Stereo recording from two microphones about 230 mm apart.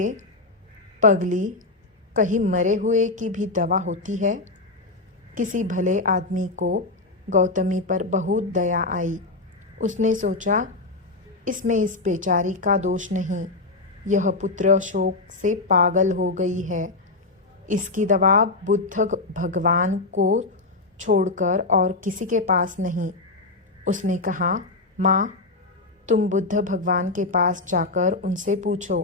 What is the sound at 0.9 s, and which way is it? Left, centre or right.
A woman's voice, right.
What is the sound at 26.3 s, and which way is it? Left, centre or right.
A woman's voice, right.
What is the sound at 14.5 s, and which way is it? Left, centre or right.
A woman's voice, right.